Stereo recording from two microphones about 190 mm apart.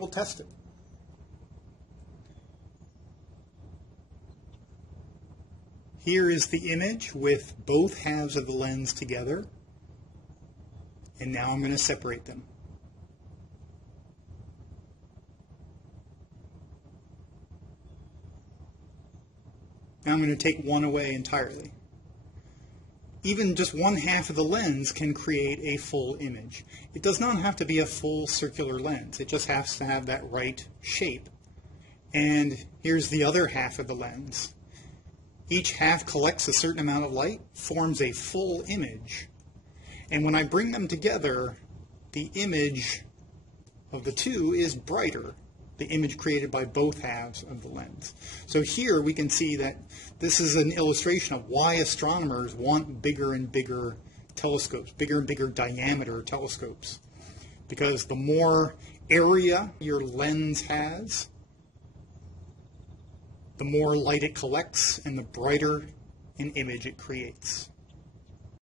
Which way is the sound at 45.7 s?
60° left (ahead or behind).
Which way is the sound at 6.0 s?
60° left (ahead or behind).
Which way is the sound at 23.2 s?
60° left (ahead or behind).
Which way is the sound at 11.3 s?
60° left (ahead or behind).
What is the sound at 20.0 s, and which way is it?
Speech, 60° left (ahead or behind).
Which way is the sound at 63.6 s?
60° left (ahead or behind).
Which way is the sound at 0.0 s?
20° left (ahead or behind).